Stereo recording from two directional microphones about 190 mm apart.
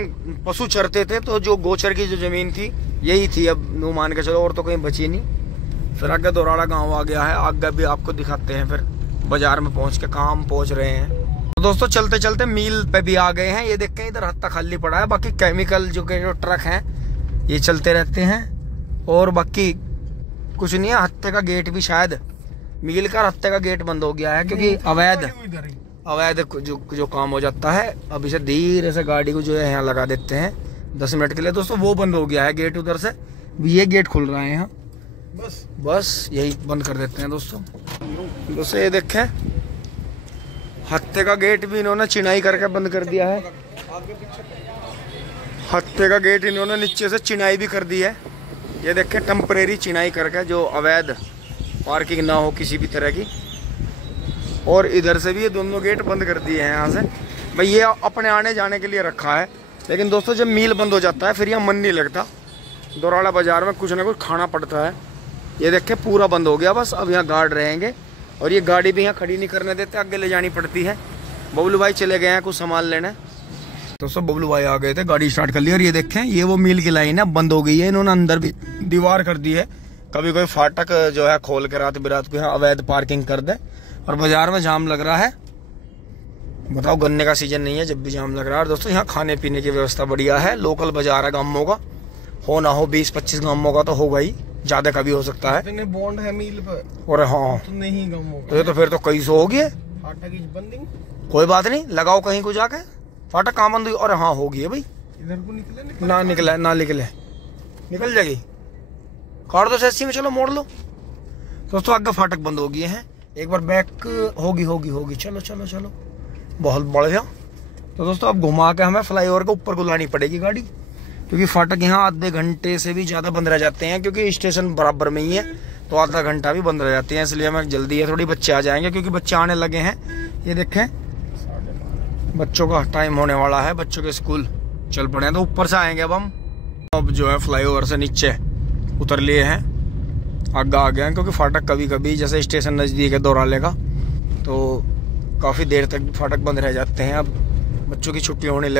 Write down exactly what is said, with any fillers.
पशु चरते थे तो जो गोचर की जो जमीन थी यही थी, अब नो मान के चलो, और तो कहीं बची नहीं। फिर आगे दोराड़ा गांव आ गया है, आगे भी आपको दिखाते हैं फिर बाजार में पहुंच के कहाँ हम पहुंच रहे हैं। तो दोस्तों चलते चलते मील पे भी आ गए हैं। ये देख के इधर हत्ता खाली पड़ा है, बाकी केमिकल जो के जो ट्रक हैं ये चलते रहते हैं, और बाकी कुछ नहीं है। हत्ते का गेट भी शायद मील का हत्ते का गेट बंद हो गया है, क्योंकि अवैध अवैध जो जो काम हो जाता है। अब इसे धीरे से गाड़ी को जो है यहाँ लगा देते हैं दस मिनट के लिए। दोस्तों वो बंद हो गया है गेट, उधर से ये गेट खुल रहा है यहाँ, बस बस यही बंद कर देते हैं दोस्तों। दोस्तों ये देखें हत्ते का गेट भी इन्होंने चिनाई करके बंद कर दिया है। हत्ते का गेट इन्होंने नीचे से चिनाई भी कर दी है। ये देखें टेम्परेरी चिनाई करके, जो अवैध पार्किंग ना हो किसी भी तरह की। और इधर से भी ये दोनों गेट बंद कर दिए हैं यहाँ से। भाई ये अपने आने जाने के लिए रखा है, लेकिन दोस्तों जब मील बंद हो जाता है फिर यहाँ मन नहीं लगता। दोराड़ा बाजार में कुछ ना कुछ खाना पड़ता है। ये देखें पूरा बंद हो गया, बस अब यहाँ गार्ड रहेंगे, और ये गाड़ी भी यहाँ खड़ी नहीं करने देते, आगे ले जानी पड़ती है। बबलू भाई चले गए हैं कुछ सामान लेने। दोस्तों बबलू भाई आ गए थे, गाड़ी स्टार्ट कर ली। और ये देखें ये वो मील की लाइन है, बंद हो गई है। इन्होंने अंदर भी दीवार कर दी है, कभी कोई फाटक जो है खोल के रात बिरात को यहाँ अवैध पार्किंग कर दे। और बाजार में जाम लग रहा है, बताओ गन्ने का सीजन नहीं है जब भी जाम लग रहा है। और दोस्तों यहाँ खाने पीने की व्यवस्था बढ़िया है। लोकल बाजार है गांवों का, हो ना हो बीस पच्चीस गांवों का तो होगा ही, ज्यादा का भी हो सकता है। बॉन्ड है मील पर, और हाँ तो नहीं गांवों का, तो फिर तो कई सौ हो गए। फाटक की बंदिंग कोई बात नहीं, लगाओ कहीं को जाके फाटक कहाँ बंद हुई। और हाँ होगी है भाई, इधर को निकले, निकले ना निकले ना निकले निकल जाएगी, काट दो सस्ती में, चलो मोड़ लो। दोस्तों आगे फाटक बंद हो गए हैं, एक बार बैक होगी होगी होगी चलो चलो चलो, बहुत बढ़िया। तो दोस्तों अब घुमा के हमें फ्लाईओवर के ऊपर को लानी पड़ेगी गाड़ी, क्योंकि फाटक यहाँ आधे घंटे से भी ज्यादा बंद रह जाते हैं, क्योंकि स्टेशन बराबर में ही है, तो आधा घंटा भी बंद रह जाते हैं। इसलिए हमें जल्दी है थोड़ी, बच्चे आ जाएंगे क्योंकि बच्चे आने लगे हैं। ये देखें बच्चों का टाइम होने वाला है, बच्चों के स्कूल चल पड़े हैं, तो ऊपर से आएंगे अब हम। अब जो है फ्लाईओवर से नीचे उतर लिए हैं, आगे आ गए हैं, क्योंकि फाटक कभी कभी जैसे स्टेशन नज़दीक है दोराले का, तो काफ़ी देर तक फाटक बंद रह जाते हैं। अब बच्चों की छुट्टी होने लगी।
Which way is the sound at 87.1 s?
Centre (ahead or behind).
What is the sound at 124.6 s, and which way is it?
Speech, 15° left (ahead or behind).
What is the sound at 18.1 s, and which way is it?
Speech, 25° left (ahead or behind).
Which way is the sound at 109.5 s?
5° left (ahead or behind).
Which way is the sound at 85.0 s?
Centre (ahead or behind).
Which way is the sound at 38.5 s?
10° right (ahead or behind).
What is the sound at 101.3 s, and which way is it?
Speech, 15° left (ahead or behind).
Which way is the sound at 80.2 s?
10° left (ahead or behind).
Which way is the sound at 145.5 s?
Centre (ahead or behind).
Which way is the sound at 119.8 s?
5° left (ahead or behind).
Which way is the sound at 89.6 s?
10° left (ahead or behind).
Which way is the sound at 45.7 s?
5° left (ahead or behind).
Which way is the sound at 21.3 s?
20° left (ahead or behind).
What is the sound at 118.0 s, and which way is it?
Speech, 35° left (ahead or behind).